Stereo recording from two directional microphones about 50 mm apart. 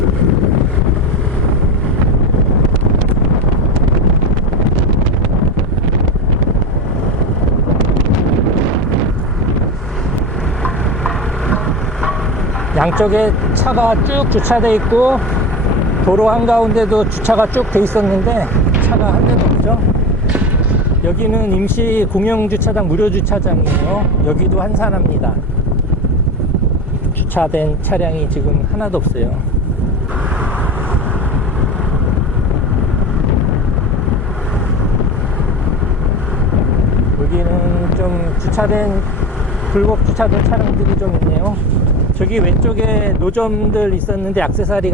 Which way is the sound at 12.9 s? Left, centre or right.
Right.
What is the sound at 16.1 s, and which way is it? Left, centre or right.
Speech, centre.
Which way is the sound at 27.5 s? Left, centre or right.
Left.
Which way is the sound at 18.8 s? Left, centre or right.
Right.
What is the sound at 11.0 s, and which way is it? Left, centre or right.
Vehicle, centre.